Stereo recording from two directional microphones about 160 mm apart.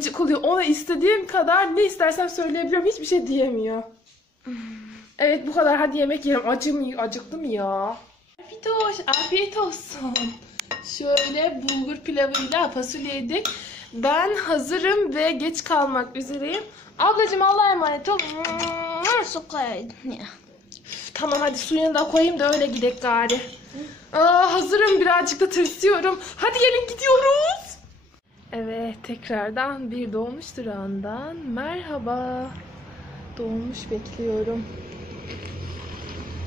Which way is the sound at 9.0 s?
15° left (ahead or behind).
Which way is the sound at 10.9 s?
25° left (ahead or behind).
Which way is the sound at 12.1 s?
10° left (ahead or behind).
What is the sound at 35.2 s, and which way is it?
Vehicle, 65° right (ahead or behind).